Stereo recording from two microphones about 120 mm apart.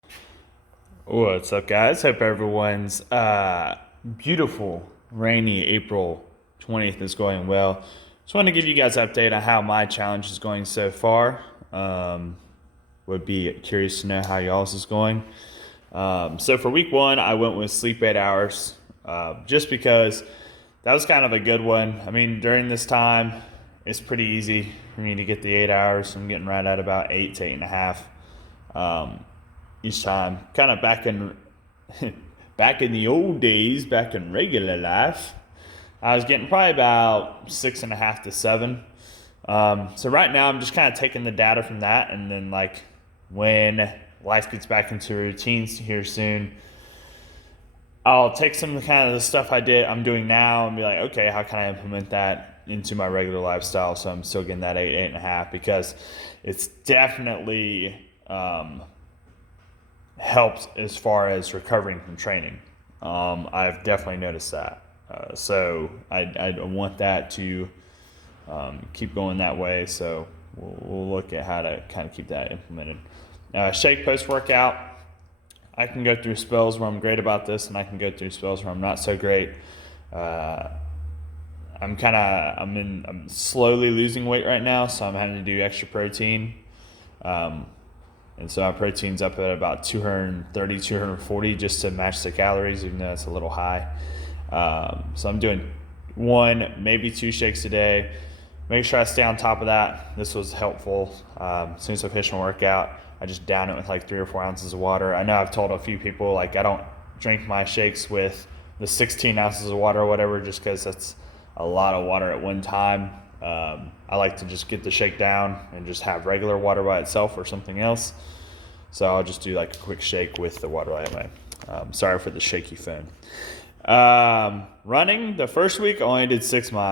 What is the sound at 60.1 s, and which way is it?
A man's voice, 30° left (ahead or behind).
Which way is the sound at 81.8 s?
40° left (ahead or behind).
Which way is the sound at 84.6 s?
40° left (ahead or behind).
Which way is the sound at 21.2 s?
35° left (ahead or behind).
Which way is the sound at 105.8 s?
40° left (ahead or behind).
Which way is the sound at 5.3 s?
35° left (ahead or behind).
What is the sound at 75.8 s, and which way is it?
A man's voice, 35° left (ahead or behind).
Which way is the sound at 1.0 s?
20° left (ahead or behind).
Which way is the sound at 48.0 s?
25° left (ahead or behind).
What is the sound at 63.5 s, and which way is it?
A man's voice, 25° left (ahead or behind).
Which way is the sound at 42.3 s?
35° left (ahead or behind).